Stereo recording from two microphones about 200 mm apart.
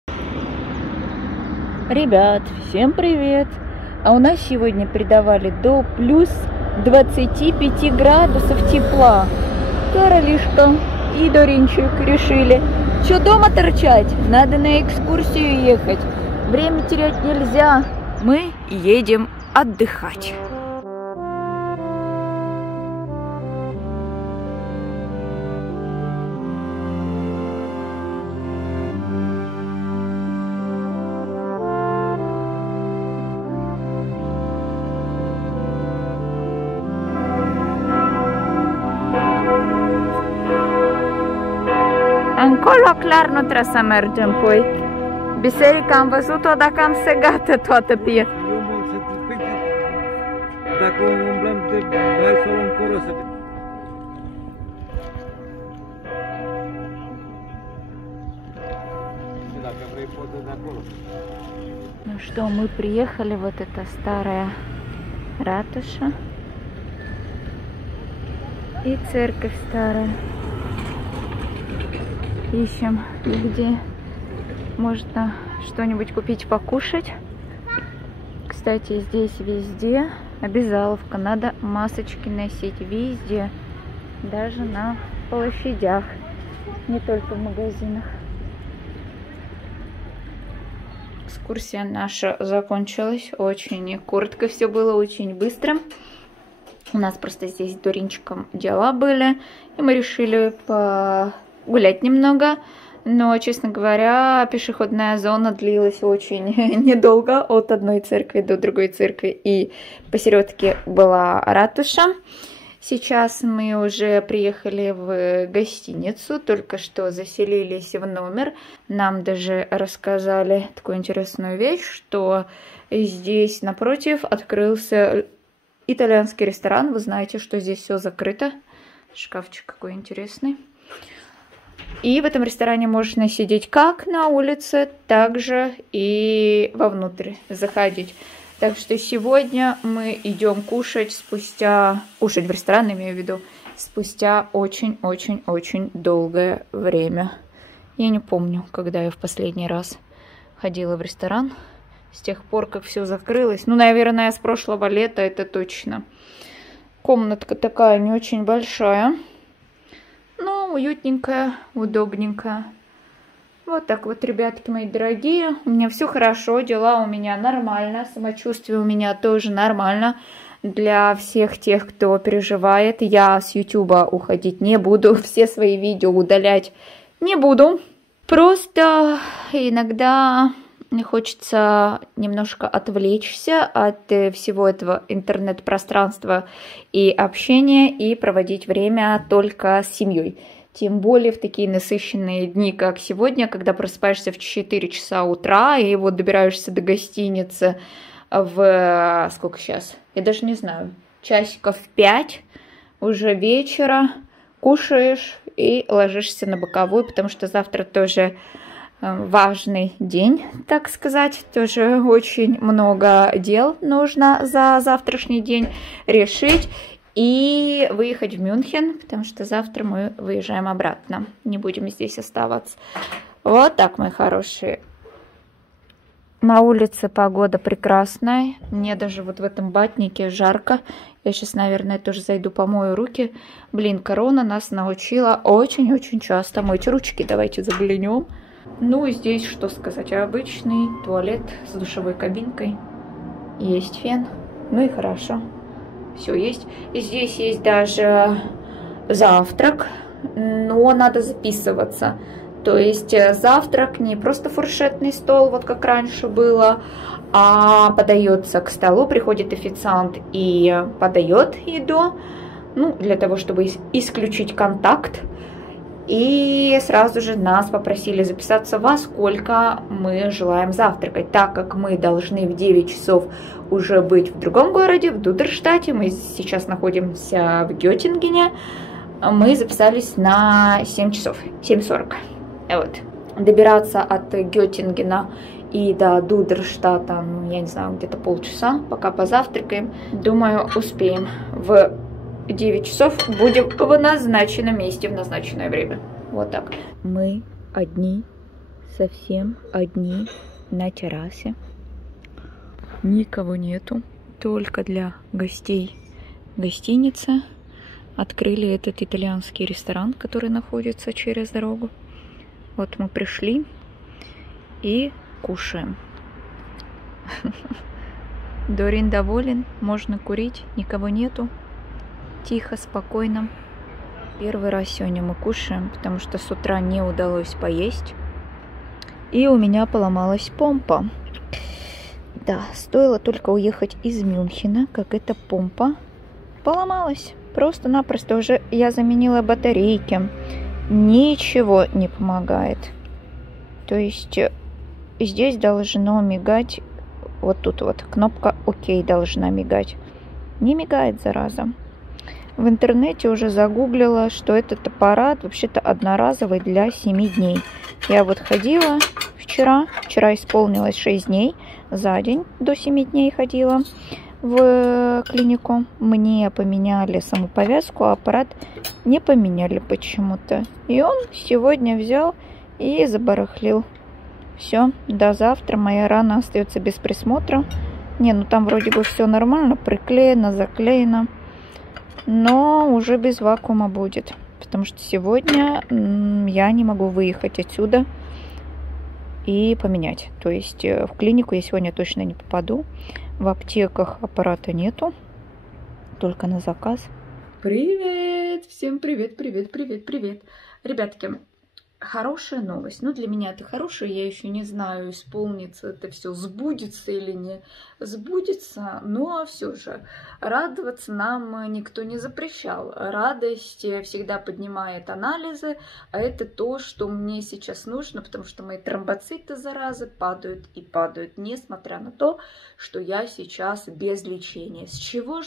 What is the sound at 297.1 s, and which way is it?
Speech, 10° right (ahead or behind).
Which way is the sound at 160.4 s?
5° right (ahead or behind).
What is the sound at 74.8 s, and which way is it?
A woman's voice, centre (ahead or behind).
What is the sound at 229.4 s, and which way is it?
Speech, 25° right (ahead or behind).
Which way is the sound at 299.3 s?
55° right (ahead or behind).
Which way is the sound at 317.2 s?
Centre (ahead or behind).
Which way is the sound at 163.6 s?
15° right (ahead or behind).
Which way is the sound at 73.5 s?
20° left (ahead or behind).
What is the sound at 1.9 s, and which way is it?
A woman's voice, 35° right (ahead or behind).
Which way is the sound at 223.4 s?
30° right (ahead or behind).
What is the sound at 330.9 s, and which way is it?
Speech, centre (ahead or behind).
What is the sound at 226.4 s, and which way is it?
A woman's voice, 10° left (ahead or behind).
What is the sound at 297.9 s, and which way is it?
Speech, 60° right (ahead or behind).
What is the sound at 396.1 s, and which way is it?
Speech, 5° right (ahead or behind).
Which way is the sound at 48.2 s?
40° right (ahead or behind).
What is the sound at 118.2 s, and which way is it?
Speech, centre (ahead or behind).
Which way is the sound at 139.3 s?
Centre (ahead or behind).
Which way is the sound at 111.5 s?
10° right (ahead or behind).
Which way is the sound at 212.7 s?
20° right (ahead or behind).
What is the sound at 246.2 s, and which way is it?
A woman's voice, 5° right (ahead or behind).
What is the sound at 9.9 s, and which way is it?
A woman's voice, 40° right (ahead or behind).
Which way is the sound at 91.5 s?
Centre (ahead or behind).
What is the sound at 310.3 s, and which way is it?
Speech, 20° right (ahead or behind).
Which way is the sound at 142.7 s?
5° right (ahead or behind).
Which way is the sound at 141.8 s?
15° right (ahead or behind).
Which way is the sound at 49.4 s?
40° right (ahead or behind).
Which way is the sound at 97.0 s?
5° right (ahead or behind).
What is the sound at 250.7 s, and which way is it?
A woman's voice, 25° right (ahead or behind).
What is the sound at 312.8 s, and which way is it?
Speech, 15° right (ahead or behind).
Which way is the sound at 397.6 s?
25° right (ahead or behind).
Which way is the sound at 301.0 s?
15° right (ahead or behind).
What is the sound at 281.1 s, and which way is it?
Speech, 5° right (ahead or behind).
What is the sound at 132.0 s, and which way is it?
Speech, 5° right (ahead or behind).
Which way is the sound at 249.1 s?
40° right (ahead or behind).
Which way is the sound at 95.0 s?
10° left (ahead or behind).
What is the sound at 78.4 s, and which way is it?
A woman's voice, 20° left (ahead or behind).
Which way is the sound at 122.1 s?
5° right (ahead or behind).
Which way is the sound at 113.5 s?
Centre (ahead or behind).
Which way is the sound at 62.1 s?
5° left (ahead or behind).